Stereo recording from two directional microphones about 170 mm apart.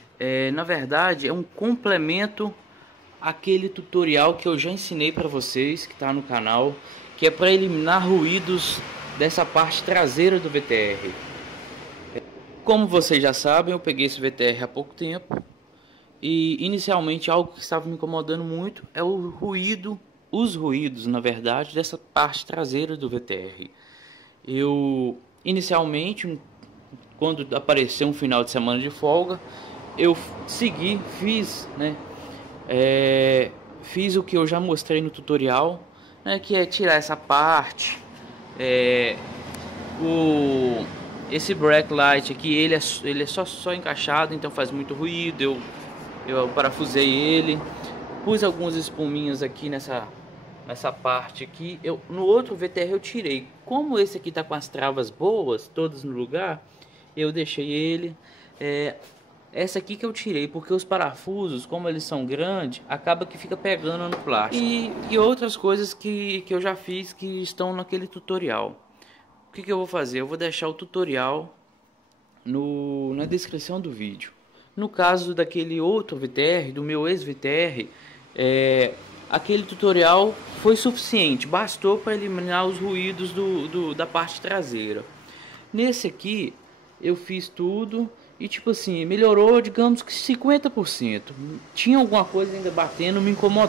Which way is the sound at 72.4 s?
55° right (ahead or behind).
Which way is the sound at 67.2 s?
25° left (ahead or behind).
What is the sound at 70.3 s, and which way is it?
Speech, 5° right (ahead or behind).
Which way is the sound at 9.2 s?
60° right (ahead or behind).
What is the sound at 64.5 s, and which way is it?
Speech, 30° right (ahead or behind).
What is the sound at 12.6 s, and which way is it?
A man's voice, 40° right (ahead or behind).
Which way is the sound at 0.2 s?
10° right (ahead or behind).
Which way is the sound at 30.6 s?
55° right (ahead or behind).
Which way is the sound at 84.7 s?
25° right (ahead or behind).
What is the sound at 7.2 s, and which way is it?
A man's voice, 30° right (ahead or behind).